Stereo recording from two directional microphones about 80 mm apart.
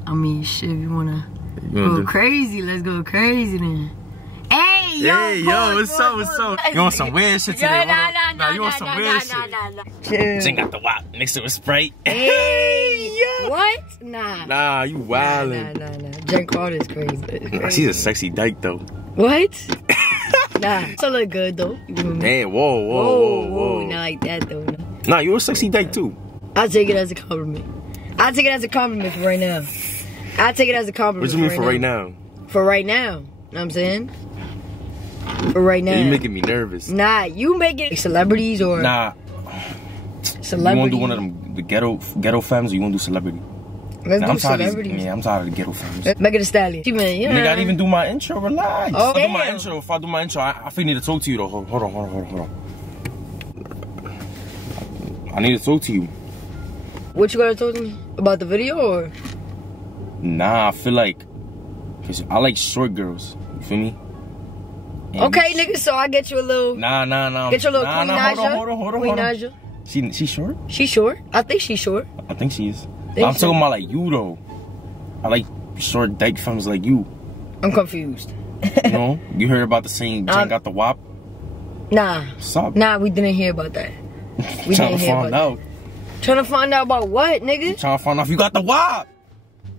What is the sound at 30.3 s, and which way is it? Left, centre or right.
Speech, centre.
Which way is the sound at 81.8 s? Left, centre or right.
Centre.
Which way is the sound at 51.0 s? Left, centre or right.
Centre.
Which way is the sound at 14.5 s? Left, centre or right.
Right.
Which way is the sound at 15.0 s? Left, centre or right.
Right.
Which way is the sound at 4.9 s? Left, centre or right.
Right.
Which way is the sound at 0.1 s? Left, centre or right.
Left.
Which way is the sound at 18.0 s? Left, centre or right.
Right.